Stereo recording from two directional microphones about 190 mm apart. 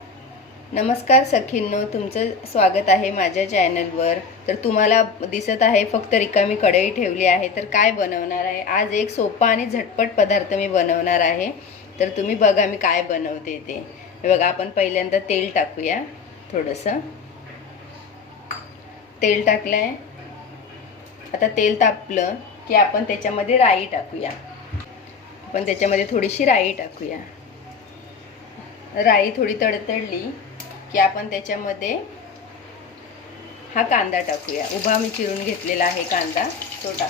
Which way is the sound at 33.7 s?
40° left (ahead or behind).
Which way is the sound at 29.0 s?
50° left (ahead or behind).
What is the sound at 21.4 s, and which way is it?
A woman's voice, 40° left (ahead or behind).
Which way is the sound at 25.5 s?
40° left (ahead or behind).